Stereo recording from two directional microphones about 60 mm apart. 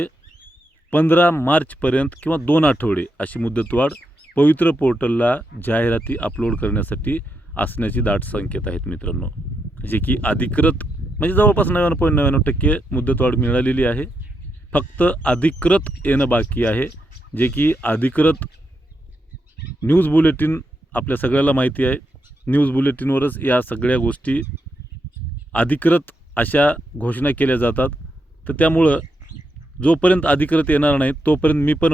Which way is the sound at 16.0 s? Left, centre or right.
Left.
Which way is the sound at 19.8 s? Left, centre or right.
Left.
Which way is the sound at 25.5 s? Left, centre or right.
Left.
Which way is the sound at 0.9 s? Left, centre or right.
Left.